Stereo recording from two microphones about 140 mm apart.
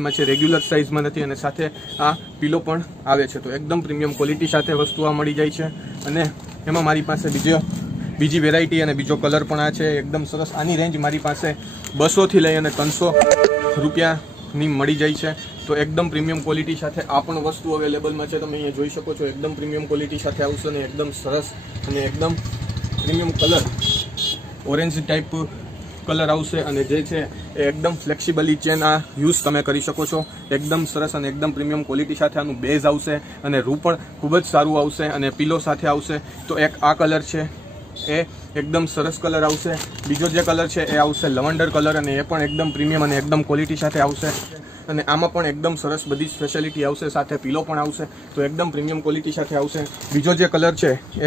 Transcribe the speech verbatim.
છે રેગ્યુલર સાઇઝમાં નથી અને સાથે આ પીલો પણ આવે છે, તો એકદમ પ્રીમિયમ ક્વોલિટી સાથે વસ્તુ આ મળી જાય છે। અને એમાં મારી પાસે બીજો બીજી વેરાયટી અને બીજો કલર પણ આ છે, એકદમ સરસ। આની રેન્જ મારી પાસે બસોથી લઈ અને ત્રણસો રૂપિયાની મળી જાય છે, તો એકદમ પ્રીમિયમ ક્વોલિટી સાથે આ પણ વસ્તુ અવેલેબલમાં છે। તમે અહીંયા જોઈ શકો છો, એકદમ પ્રીમિયમ ક્વોલિટી સાથે આવશે અને એકદમ સરસ અને એકદમ premium colour orange type colour આવશે અને જે છે એ એકદમ ફ્લેક્સિબલી ચેન આ યુઝ તમે કરી શકો છો, એકદમ સરસ અને એકદમ પ્રીમિયમ ક્વોલિટી સાથે આનું બેઝ આવશે અને રૂ પણ ખૂબ જ સારું આવશે અને પીલો સાથે આવશે। તો એક આ કલર છે, એ એકદમ સરસ કલર આવશે। બીજો જે કલર છે એ આવશે લવંડર કલર અને એ પણ એકદમ પ્રીમિયમ અને એકદમ ક્વોલિટી સાથે આવશે અને આમાં પણ એકદમ સરસ બધી જ ફેસિલિટી આવશે, સાથે પીલો પણ આવશે, તો એકદમ પ્રીમિયમ ક્વોલિટી સાથે આવશે। બીજો જે કલર છે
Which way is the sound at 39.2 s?
20° right (ahead or behind).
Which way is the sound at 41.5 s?
Centre (ahead or behind).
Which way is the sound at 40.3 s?
5° right (ahead or behind).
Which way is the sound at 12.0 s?
Centre (ahead or behind).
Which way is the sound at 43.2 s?
5° left (ahead or behind).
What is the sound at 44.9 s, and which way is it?
Speech, 20° right (ahead or behind).